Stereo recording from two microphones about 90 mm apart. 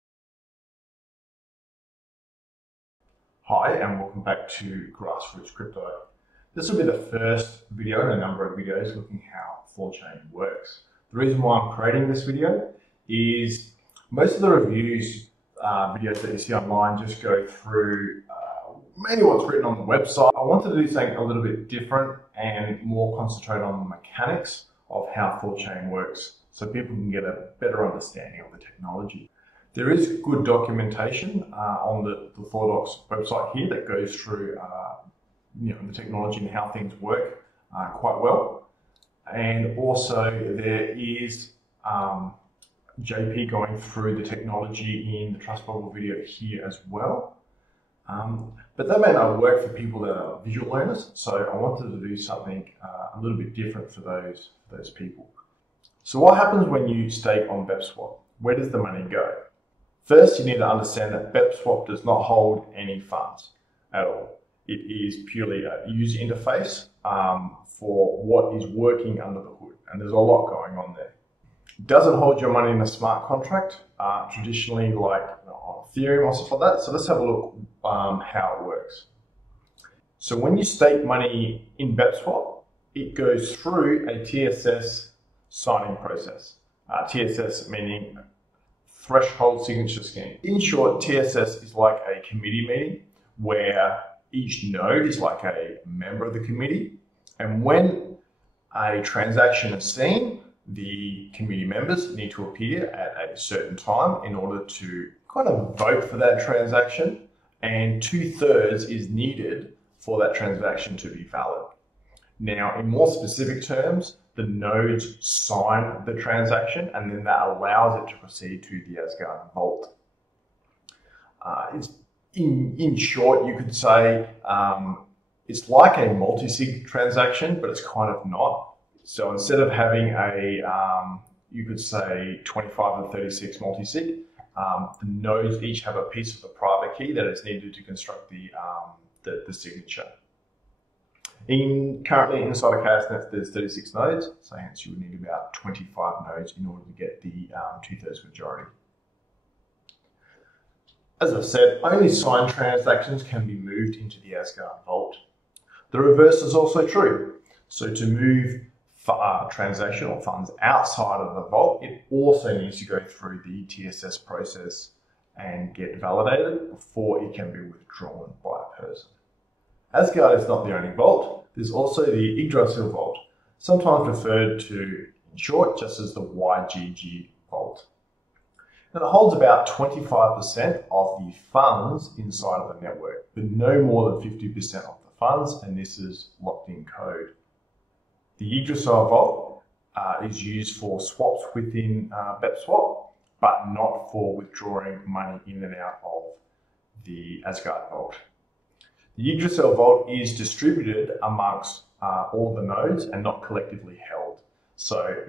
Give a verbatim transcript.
Hi, and welcome back to Grassroots Crypto. This will be the first video in a number of videos looking how four chain works. The reason why I'm creating this video is most of the reviews uh, videos that you see online just go through uh, mainly what's written on the website. I wanted to do something a little bit different and more concentrate on the mechanics of how four chain works so people can get a better understanding of the technology. There is good documentation uh, on the, the ThorDocs website here that goes through uh, you know, the technology and how things work uh, quite well. And also there is um, J P going through the technology in the Trust Bubble video here as well. Um, but that may not work for people that are visual learners, so I wanted to do something uh, a little bit different for those, for those people. So what happens when you stake on BepSwap? Where does the money go? First, you need to understand that BepSwap does not hold any funds at all. It is purely a user interface um, for what is working under the hood, and there's a lot going on there. It doesn't hold your money in a smart contract, uh, traditionally like you know, on Ethereum or stuff like that. So let's have a look um, how it works. So when you stake money in BepSwap, it goes through a T S S signing process. Uh, T S S meaning threshold signature scheme. In short, T S S is like a committee meeting where each node is like a member of the committee. And when a transaction is seen, the committee members need to appear at a certain time in order to kind of vote for that transaction. And two thirds is needed for that transaction to be valid. Now, in more specific terms, the nodes sign the transaction and then that allows it to proceed to the Asgard Vault. Uh, it's in, in short, you could say um, it's like a multi-sig transaction, but it's kind of not. So instead of having a, um, you could say twenty-five and thirty-six multi-sig, um, the nodes each have a piece of the private key that is needed to construct the, um, the, the signature. In, currently inside of KSNet, there's thirty-six nodes, so hence you would need about twenty-five nodes in order to get the um, two-thirds majority. As I said, only signed transactions can be moved into the Asgard Vault. The reverse is also true. So to move uh, transaction or funds outside of the vault, it also needs to go through the T S S process and get validated before it can be withdrawn by a person. Asgard is not the only vault. There's also the Yggdrasil Vault, sometimes referred to in short just as the Y G G Vault. And it holds about twenty-five percent of the funds inside of the network, but no more than fifty percent of the funds, and this is locked in code. The Yggdrasil Vault uh, is used for swaps within uh, BepSwap, but not for withdrawing money in and out of the Asgard Vault. The Yggdrasil Vault is distributed amongst uh, all the nodes and not collectively held. So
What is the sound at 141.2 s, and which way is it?
Speech, 10° right (ahead or behind).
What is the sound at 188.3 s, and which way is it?
Speech, 10° right (ahead or behind).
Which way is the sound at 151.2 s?
10° right (ahead or behind).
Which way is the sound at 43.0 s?
20° right (ahead or behind).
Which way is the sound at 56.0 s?
10° right (ahead or behind).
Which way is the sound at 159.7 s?
10° right (ahead or behind).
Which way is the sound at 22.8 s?
20° right (ahead or behind).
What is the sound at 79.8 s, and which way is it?
Speech, 15° right (ahead or behind).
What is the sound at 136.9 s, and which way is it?
Speech, 10° right (ahead or behind).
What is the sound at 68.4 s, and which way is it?
Speech, 10° right (ahead or behind).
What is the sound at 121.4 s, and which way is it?
Speech, 10° right (ahead or behind).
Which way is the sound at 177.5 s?
10° right (ahead or behind).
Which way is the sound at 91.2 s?
10° right (ahead or behind).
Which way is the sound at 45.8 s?
20° right (ahead or behind).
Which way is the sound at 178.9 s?
10° right (ahead or behind).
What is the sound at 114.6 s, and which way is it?
Speech, 15° right (ahead or behind).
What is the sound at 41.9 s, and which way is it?
Speech, 5° right (ahead or behind).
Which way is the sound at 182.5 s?
10° right (ahead or behind).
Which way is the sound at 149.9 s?
15° right (ahead or behind).